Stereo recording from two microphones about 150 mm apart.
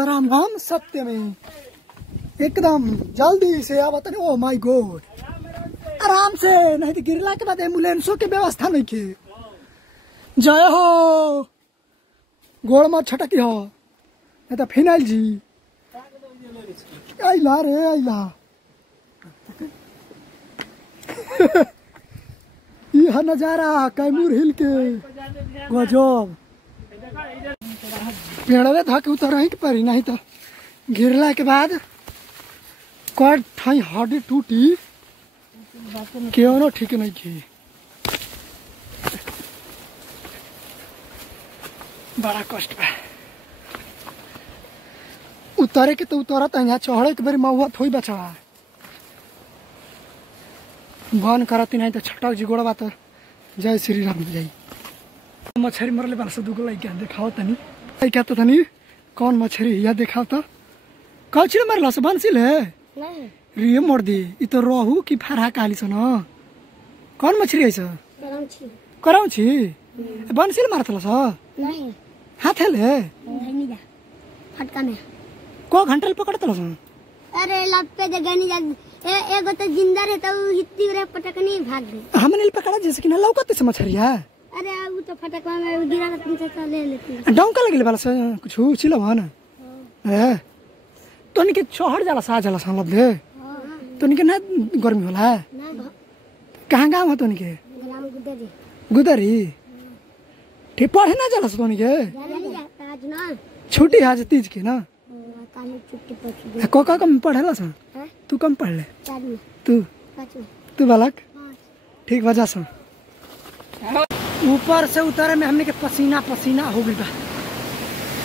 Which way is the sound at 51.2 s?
15° left (ahead or behind).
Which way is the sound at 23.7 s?
Centre (ahead or behind).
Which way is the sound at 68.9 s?
10° left (ahead or behind).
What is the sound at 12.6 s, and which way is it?
A child's voice, 30° right (ahead or behind).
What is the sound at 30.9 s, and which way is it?
Speech, 25° left (ahead or behind).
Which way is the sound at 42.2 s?
5° left (ahead or behind).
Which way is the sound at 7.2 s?
30° right (ahead or behind).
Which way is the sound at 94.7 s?
25° left (ahead or behind).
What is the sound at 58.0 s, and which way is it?
Speech, 10° left (ahead or behind).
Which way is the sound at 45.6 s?
20° left (ahead or behind).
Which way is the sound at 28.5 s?
10° left (ahead or behind).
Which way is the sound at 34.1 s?
20° left (ahead or behind).